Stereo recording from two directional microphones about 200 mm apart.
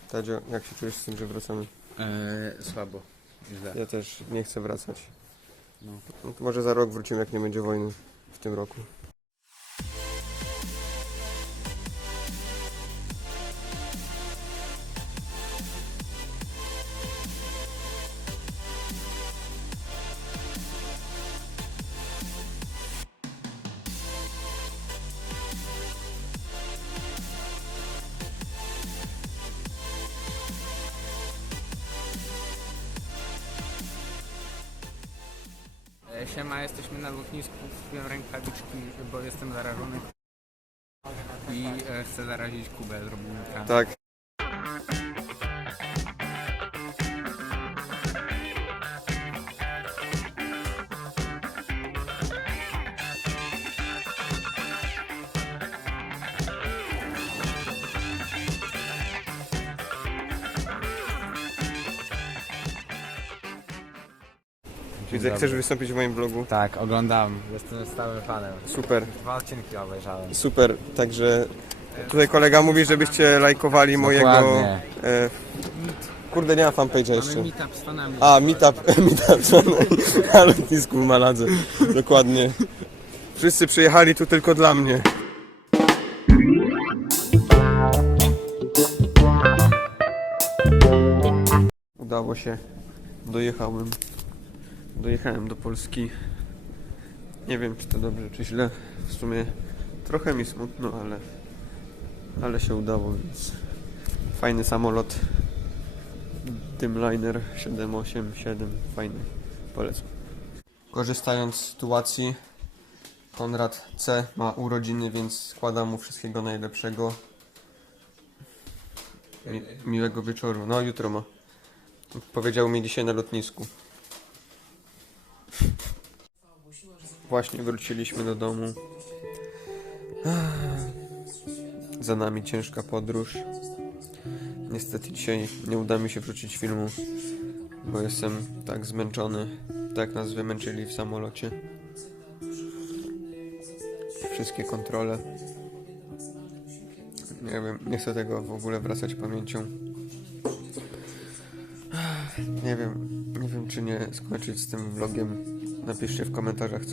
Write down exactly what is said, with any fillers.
Tadzio, jak się czujesz z tym, że wracamy? Eee, słabo. Źle. Ja też nie chcę wracać. No. No to może za rok wrócimy, jak nie będzie wojny w tym roku. Siema, jesteśmy na lotnisku, kupiłem rękawiczki, bo jestem zarażony i e, chcę zarazić Kubę, zrobimy transfer. Tak. Widzę, chcesz wystąpić w moim vlogu? Tak, oglądam. Jestem stałym fanem. Super. Dwa odcinki obejrzałem. Super, także tutaj kolega mówi, żebyście lajkowali mojego... E, kurde, nie ma fanpage'a jeszcze. Mamy meetup z fanami. A, meetup, meetup z fanami na lotnisku w Maladze. Dokładnie. Wszyscy przyjechali tu tylko dla mnie. Udało się. Dojechałem. Dojechałem do Polski. Nie wiem, czy to dobrze, czy źle. W sumie trochę mi smutno, ale ale się udało, więc fajny samolot. Dreamliner siedem osiem siedem, fajny. Polecam. Korzystając z sytuacji, Konrad C. ma urodziny, więc składam mu wszystkiego najlepszego. Mi miłego wieczoru. No, jutro ma. Powiedział mi dzisiaj na lotnisku. Właśnie wróciliśmy do domu. Za nami ciężka podróż. Niestety dzisiaj nie uda mi się wrzucić filmu, bo jestem tak zmęczony, tak nas wymęczyli w samolocie. Wszystkie kontrole. Nie wiem, nie chcę tego w ogóle wracać pamięcią. Nie wiem, nie wiem czy nie skończyć z tym vlogiem. Napiszcie w komentarzach, co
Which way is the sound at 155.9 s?
10° right (ahead or behind).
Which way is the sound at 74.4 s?
20° right (ahead or behind).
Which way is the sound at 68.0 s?
10° right (ahead or behind).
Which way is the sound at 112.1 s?
20° left (ahead or behind).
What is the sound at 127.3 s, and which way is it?
Speech, 5° left (ahead or behind).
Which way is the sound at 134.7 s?
Centre (ahead or behind).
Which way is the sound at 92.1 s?
10° left (ahead or behind).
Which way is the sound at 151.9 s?
Centre (ahead or behind).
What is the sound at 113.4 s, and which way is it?
Speech, 20° left (ahead or behind).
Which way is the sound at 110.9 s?
20° left (ahead or behind).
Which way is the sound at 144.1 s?
5° right (ahead or behind).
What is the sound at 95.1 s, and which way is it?
Speech, 10° right (ahead or behind).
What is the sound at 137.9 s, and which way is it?
Speech, centre (ahead or behind).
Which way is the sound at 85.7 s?
Centre (ahead or behind).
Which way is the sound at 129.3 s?
5° right (ahead or behind).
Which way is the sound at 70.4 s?
25° right (ahead or behind).